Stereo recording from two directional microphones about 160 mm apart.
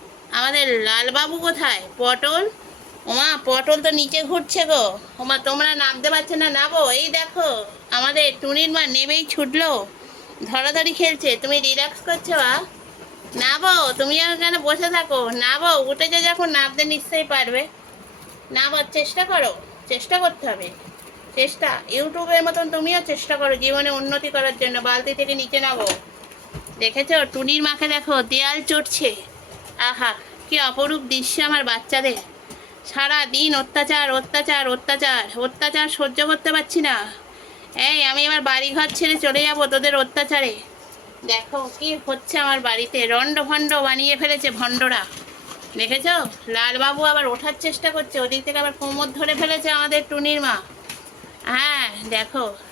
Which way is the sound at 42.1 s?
Centre (ahead or behind).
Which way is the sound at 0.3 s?
Centre (ahead or behind).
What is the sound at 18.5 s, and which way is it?
A woman's voice, 30° left (ahead or behind).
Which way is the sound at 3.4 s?
20° right (ahead or behind).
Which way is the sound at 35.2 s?
Centre (ahead or behind).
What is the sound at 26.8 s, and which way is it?
A woman's voice, centre (ahead or behind).